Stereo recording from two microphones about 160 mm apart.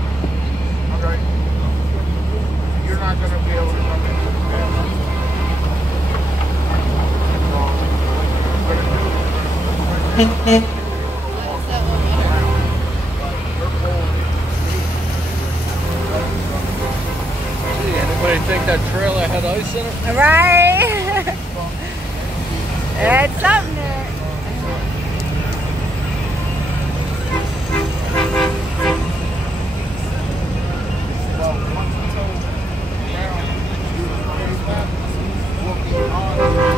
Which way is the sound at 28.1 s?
5° left (ahead or behind).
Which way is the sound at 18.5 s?
10° right (ahead or behind).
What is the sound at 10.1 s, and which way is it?
Music, 45° left (ahead or behind).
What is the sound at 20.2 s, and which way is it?
Speech, 15° right (ahead or behind).